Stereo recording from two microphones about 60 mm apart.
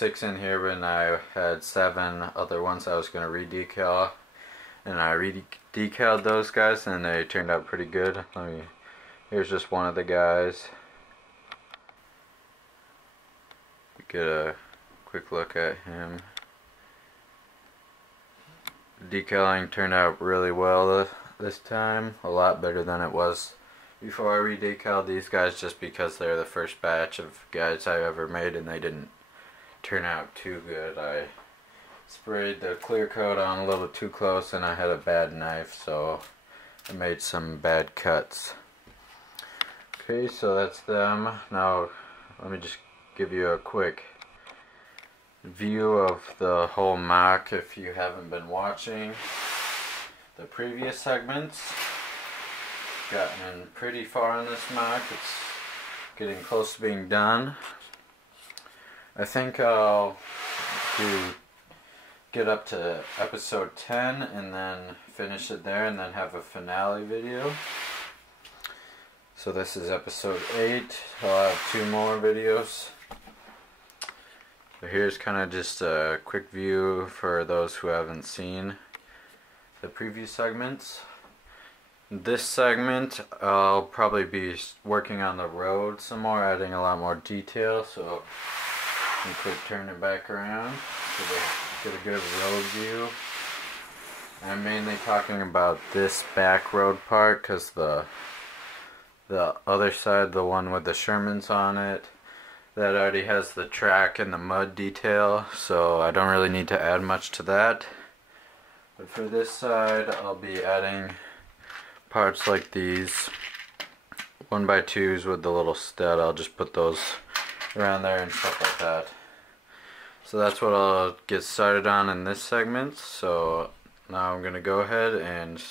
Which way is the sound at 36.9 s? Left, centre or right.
Left.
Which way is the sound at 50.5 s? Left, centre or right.
Left.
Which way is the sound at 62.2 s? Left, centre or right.
Left.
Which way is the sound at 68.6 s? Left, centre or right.
Left.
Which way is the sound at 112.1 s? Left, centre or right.
Right.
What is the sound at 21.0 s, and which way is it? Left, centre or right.
Speech, left.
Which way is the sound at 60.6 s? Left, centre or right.
Centre.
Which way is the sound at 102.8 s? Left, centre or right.
Left.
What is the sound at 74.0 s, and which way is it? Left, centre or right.
Tick-tock, left.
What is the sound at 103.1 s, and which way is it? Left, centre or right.
Speech, left.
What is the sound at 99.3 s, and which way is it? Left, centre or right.
Speech, left.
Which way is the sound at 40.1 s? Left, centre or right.
Left.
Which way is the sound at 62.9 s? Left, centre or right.
Left.